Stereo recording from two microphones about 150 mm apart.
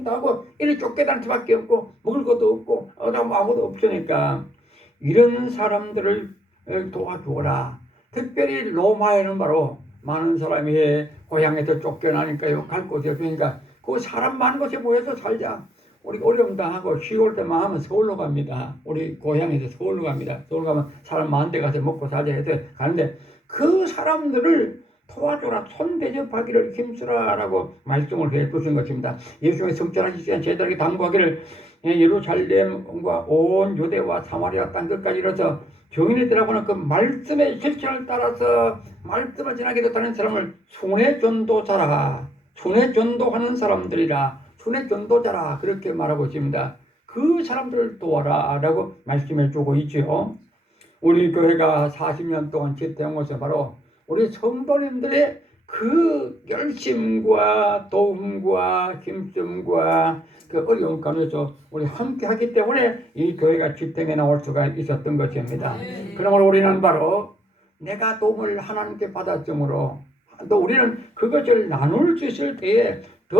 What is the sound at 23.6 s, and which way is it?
Speech, 45° left (ahead or behind).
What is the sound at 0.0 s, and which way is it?
Speech, 40° left (ahead or behind).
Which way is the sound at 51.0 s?
45° left (ahead or behind).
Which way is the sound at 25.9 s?
45° left (ahead or behind).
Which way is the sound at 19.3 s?
40° right (ahead or behind).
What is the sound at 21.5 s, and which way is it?
Speech, 45° left (ahead or behind).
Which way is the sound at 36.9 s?
45° left (ahead or behind).